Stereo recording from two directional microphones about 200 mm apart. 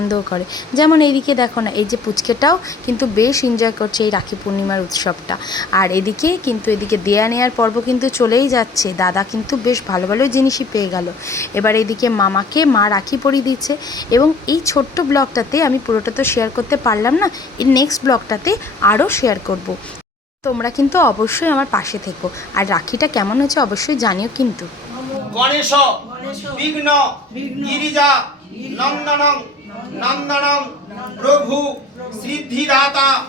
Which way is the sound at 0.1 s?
20° left (ahead or behind).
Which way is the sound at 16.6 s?
15° left (ahead or behind).